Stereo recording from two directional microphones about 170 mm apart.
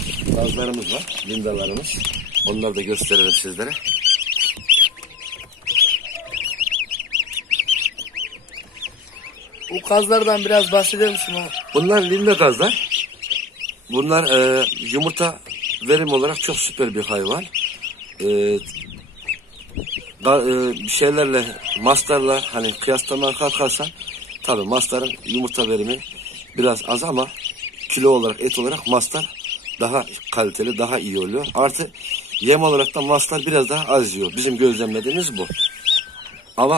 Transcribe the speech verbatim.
gazlarımız var. Lindalarımız. Onları da gösterelim sizlere. Bu gazlardan biraz bahseder misin ama? Bunlar linda gazlar. Bunlar e, yumurta verim olarak çok süper bir hayvan. E, da, e, şeylerle, mastarla hani kıyaslamak kalkarsan tabii mastarın yumurta verimi biraz az ama kilo olarak, et olarak mastar daha kaliteli, daha iyi oluyor. Artı yem olarak da mastar biraz daha az yiyor. Bizim gözlemlediğimiz bu. Ama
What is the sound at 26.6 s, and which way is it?
Speech, 35° right (ahead or behind).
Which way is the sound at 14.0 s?
35° right (ahead or behind).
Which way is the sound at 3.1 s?
25° right (ahead or behind).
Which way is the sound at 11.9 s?
25° right (ahead or behind).